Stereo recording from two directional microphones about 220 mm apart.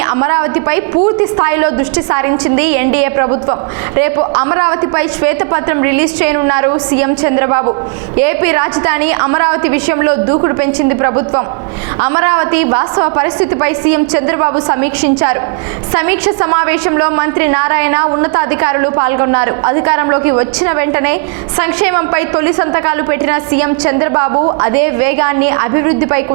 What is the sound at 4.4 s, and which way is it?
A woman's voice, 10° right (ahead or behind).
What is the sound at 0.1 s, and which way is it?
A woman's voice, 10° right (ahead or behind).